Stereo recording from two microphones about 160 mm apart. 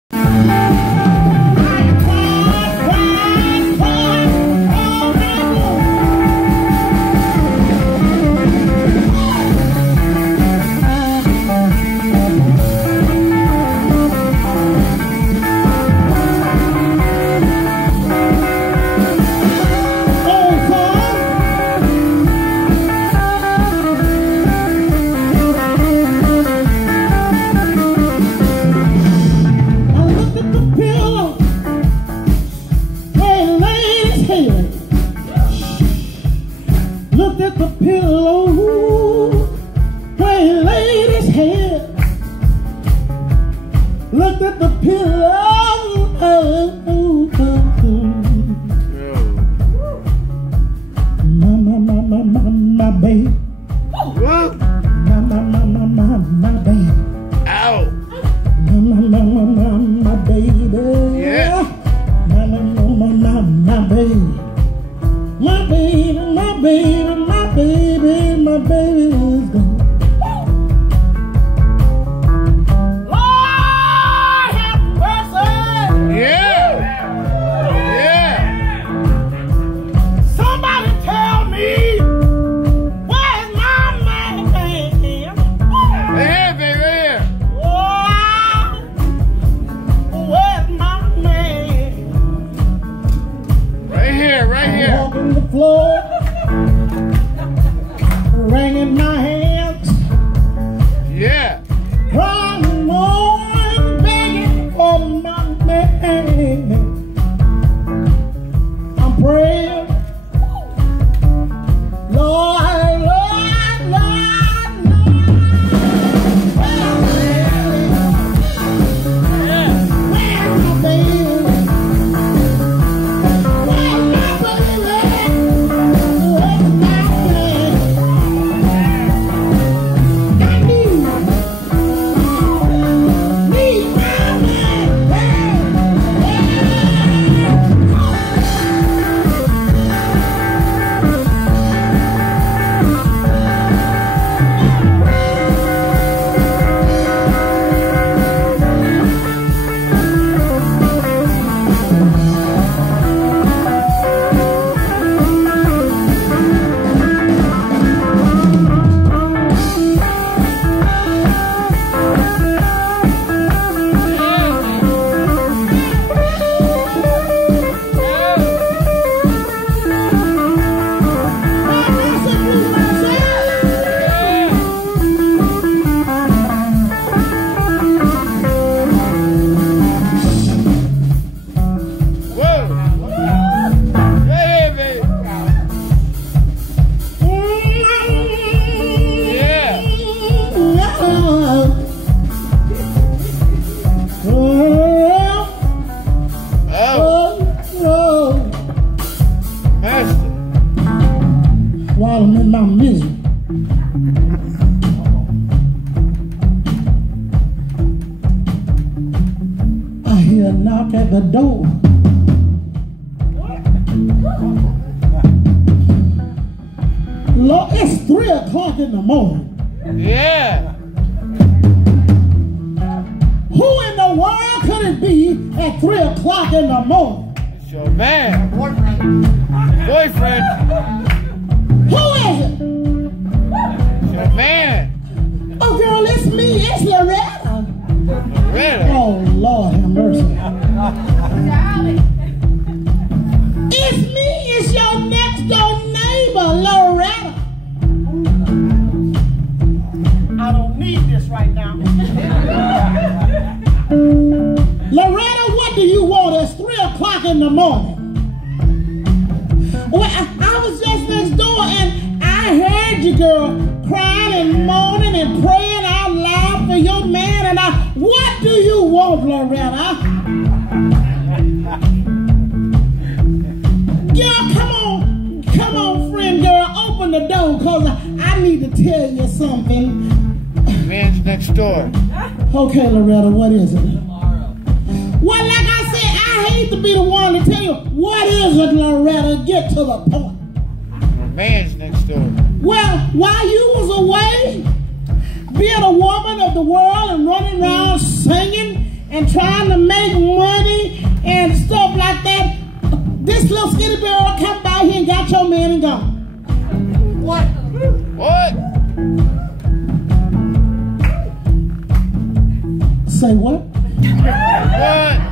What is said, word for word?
Looked at the pillow where he laid his head. Looked at the pillow. Oh, oh, oh, oh. My, my, my, my, my, my baby. What? My, my, my, my, my, my baby. Ow. My, my, my, my, my, my baby. Yeah. My, my, my, my, my baby. My baby, my baby, my baby, my baby is gone. Lord have mercy. Yeah. Yeah. Somebody tell me, where's my man? Yeah, baby. Oh, where's my man? Right here, right here. On the floor, wringing my hands, yeah, crying, moaning, begging for my man. I'm praying, Lord, Lord, Lord, Lord, yeah. Where's my baby? While I'm in my misery, I hear a knock at the door. Lord, it's three o'clock in the morning. Yeah. Who in the world could it be at three o'clock in the morning? It's your man. Boyfriend. Boyfriend. Who is it? It's your man. Oh, girl, it's me. It's Loretta. Loretta? Oh, Lord have mercy. It's me. It's your next door neighbor, Loretta. I don't need this right now. Loretta, what do you want? It's three o'clock in the morning. Well, I, I was just next door and I heard you, girl, crying and moaning and praying out loud for your man. And I, what do you want, Loretta? Girl, come on, come on, friend, girl, open the door, cause I, I need to tell you something. Man's next door. Okay, Loretta, what is it? Well, like I said, I hate to be the one to tell you, what is it, Loretta? Get to the point. My man's next door. Well, while you was away, being a woman of the world and running around singing and trying to make money and stuff like that, this little skinny girl come by here and got your man and gone. What? What? Say what? What?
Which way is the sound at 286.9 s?
45° left (ahead or behind).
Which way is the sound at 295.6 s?
50° left (ahead or behind).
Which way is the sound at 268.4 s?
45° left (ahead or behind).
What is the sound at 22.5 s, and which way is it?
Music, 25° left (ahead or behind).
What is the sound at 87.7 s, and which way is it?
Baby cry, 10° right (ahead or behind).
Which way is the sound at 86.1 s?
60° left (ahead or behind).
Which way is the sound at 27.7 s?
20° left (ahead or behind).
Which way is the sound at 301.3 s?
50° left (ahead or behind).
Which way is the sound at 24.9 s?
Centre (ahead or behind).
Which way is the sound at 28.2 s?
Centre (ahead or behind).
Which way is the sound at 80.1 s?
Centre (ahead or behind).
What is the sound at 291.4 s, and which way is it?
A man's voice, 50° left (ahead or behind).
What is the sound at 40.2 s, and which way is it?
Music, 45° left (ahead or behind).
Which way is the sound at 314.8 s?
50° left (ahead or behind).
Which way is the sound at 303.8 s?
45° left (ahead or behind).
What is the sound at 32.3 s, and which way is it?
Music, centre (ahead or behind).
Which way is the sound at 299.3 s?
45° left (ahead or behind).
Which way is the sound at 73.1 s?
10° right (ahead or behind).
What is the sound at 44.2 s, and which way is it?
Music, 45° left (ahead or behind).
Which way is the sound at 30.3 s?
50° left (ahead or behind).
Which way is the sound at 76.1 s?
60° left (ahead or behind).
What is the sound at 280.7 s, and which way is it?
Music, 50° left (ahead or behind).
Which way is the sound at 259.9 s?
45° left (ahead or behind).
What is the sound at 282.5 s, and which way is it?
A man's voice, 45° left (ahead or behind).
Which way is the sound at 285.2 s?
45° left (ahead or behind).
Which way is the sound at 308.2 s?
50° left (ahead or behind).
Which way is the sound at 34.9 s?
Centre (ahead or behind).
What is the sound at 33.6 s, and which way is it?
Music, 45° left (ahead or behind).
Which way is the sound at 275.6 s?
40° left (ahead or behind).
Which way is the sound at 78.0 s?
55° left (ahead or behind).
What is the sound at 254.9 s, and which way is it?
Music, 45° left (ahead or behind).